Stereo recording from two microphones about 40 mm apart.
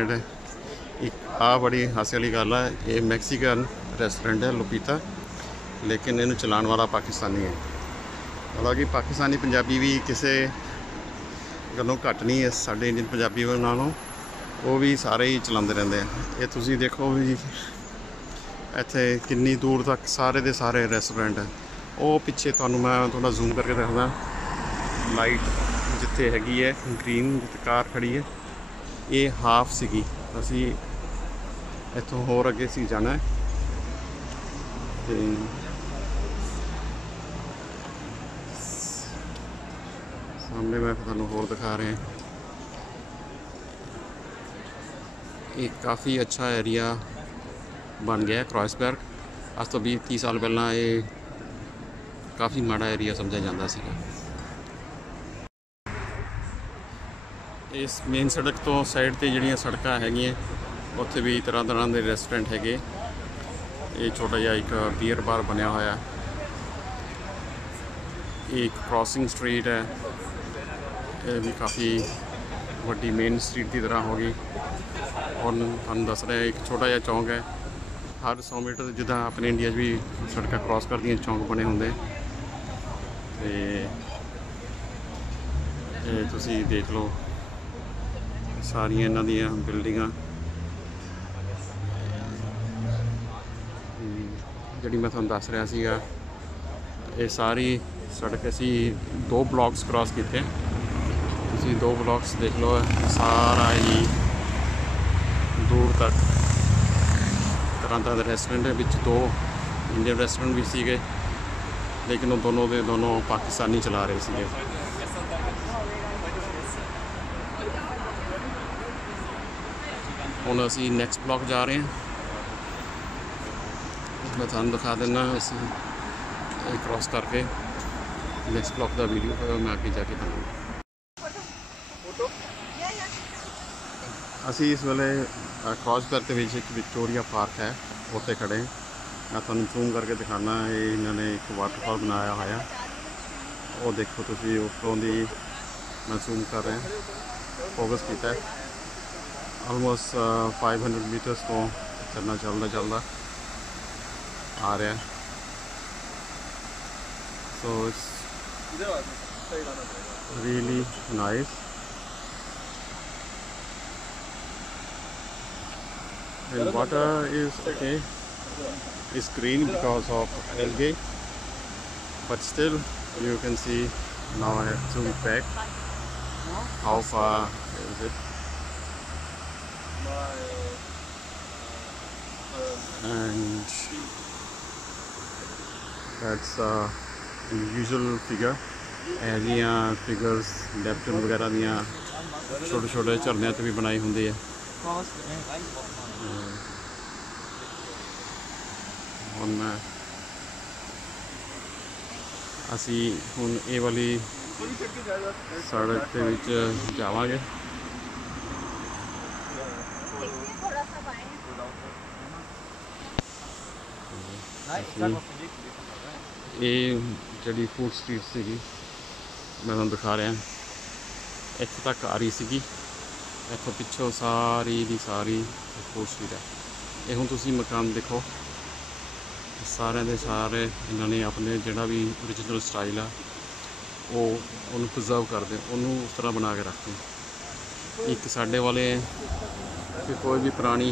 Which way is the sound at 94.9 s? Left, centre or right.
Left.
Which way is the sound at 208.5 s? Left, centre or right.
Right.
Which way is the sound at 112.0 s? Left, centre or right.
Centre.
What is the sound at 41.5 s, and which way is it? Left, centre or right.
Speech, centre.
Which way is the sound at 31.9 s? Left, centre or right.
Centre.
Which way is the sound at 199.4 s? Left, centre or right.
Centre.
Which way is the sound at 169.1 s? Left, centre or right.
Centre.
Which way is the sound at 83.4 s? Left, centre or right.
Centre.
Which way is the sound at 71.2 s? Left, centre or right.
Centre.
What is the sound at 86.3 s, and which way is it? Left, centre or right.
Speech, centre.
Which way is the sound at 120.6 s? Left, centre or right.
Centre.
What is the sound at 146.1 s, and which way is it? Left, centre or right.
Speech, centre.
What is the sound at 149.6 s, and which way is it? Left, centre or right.
Speech, centre.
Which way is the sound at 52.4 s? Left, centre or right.
Centre.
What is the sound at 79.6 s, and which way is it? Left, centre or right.
Speech, centre.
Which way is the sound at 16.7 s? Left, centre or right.
Centre.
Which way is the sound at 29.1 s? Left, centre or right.
Centre.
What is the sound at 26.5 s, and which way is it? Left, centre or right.
Speech, centre.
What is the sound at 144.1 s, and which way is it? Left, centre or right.
Speech, centre.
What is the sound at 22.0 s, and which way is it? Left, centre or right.
Speech, centre.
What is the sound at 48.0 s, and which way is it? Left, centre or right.
A man's voice, centre.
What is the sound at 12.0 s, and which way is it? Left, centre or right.
Speech, centre.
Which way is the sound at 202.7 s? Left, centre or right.
Centre.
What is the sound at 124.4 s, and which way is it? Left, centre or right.
Speech, centre.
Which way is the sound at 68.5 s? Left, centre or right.
Centre.